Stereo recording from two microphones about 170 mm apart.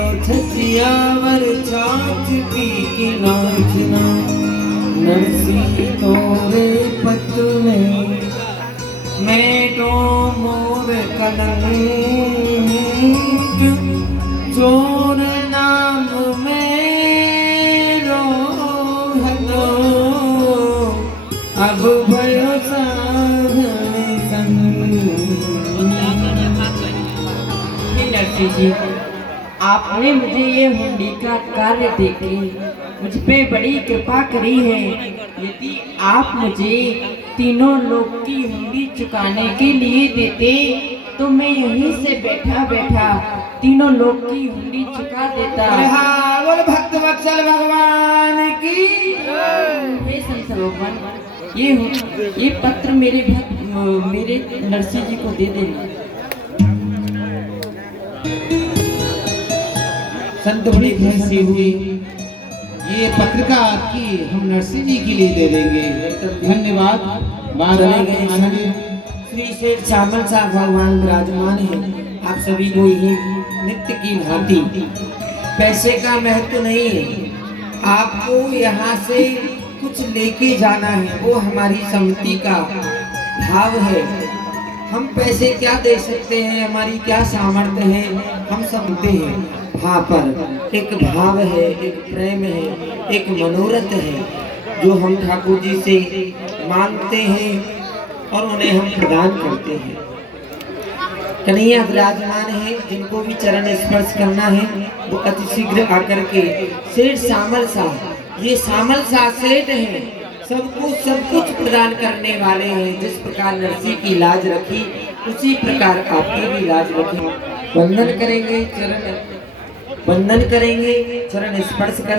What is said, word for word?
છત્રિયાવર છાછ પી કે નાચના નરસિંહ તોરે પત્ને મેટો મોર કલંક ચોર નામ મેરો હતો અબ ભયો સાધન સંગ. नरसिंह जी, आपने मुझे ये हुंडी का कार्य देखी मुझ पे बड़ी कृपा करी है. यदि आप मुझे तीनों लोक की हुंडी चुकाने के लिए देते तो मैं यहीं से बैठा बैठा तीनों लोक की हुंडी चुका देता. हाँ, बोल भक्त वत्सल भगवान की. हे संसरोवन, ये ये पत्र मेरे भक्त मेरे नरसिंह जी को दे देना. संत बड़ी खुशी हुई. ये पत्रिका आपकी हम नरसिंह जी के लिए दे देंगे. धन्यवाद. श्री शेर श्यामल साहब भगवान विराजमान है. आप सभी को ही नित्य की भांति पैसे का महत्व नहीं है. आपको यहाँ से कुछ लेके जाना है, वो हमारी समिति का भाव है. हम पैसे क्या दे सकते हैं, हमारी क्या सामर्थ्य है, हम समझते हैं. हाँ, पर एक भाव है, एक प्रेम है, एक मनोरथ है जो हम ठाकुर जी से मांगते हैं और उन्हें हम प्रदान करते हैं. कन्हैया विराजमान है, जिनको भी चरण स्पर्श करना है वो अति शीघ्र आकर के सेठ श्यामल साहब, ये श्यामल साहब सेठ हैं, सबको सब कुछ प्रदान करने वाले हैं. जिस प्रकार नरसिंह की लाज रखी उसी प्रकार आपकी भी लाज रखी. वंदन करेंगे, चरण वंदन करेंगे, चरण स्पर्श करेंगे.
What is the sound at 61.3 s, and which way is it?
Speech, 30° right (ahead or behind).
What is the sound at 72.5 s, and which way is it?
Speech, 30° right (ahead or behind).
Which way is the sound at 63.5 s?
30° right (ahead or behind).